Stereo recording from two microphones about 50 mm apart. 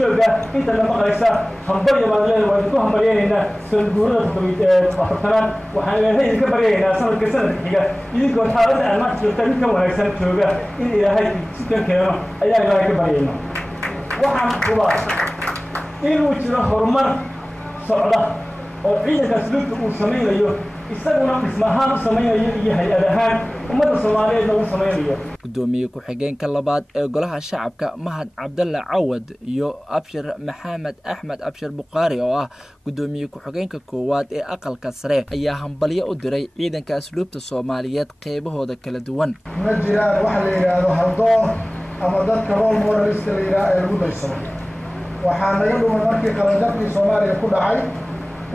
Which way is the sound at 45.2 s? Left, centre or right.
Centre.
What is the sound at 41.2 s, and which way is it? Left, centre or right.
Speech, centre.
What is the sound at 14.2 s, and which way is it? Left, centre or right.
A man's voice, centre.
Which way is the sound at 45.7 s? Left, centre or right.
Left.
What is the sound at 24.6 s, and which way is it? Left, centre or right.
A man's voice, left.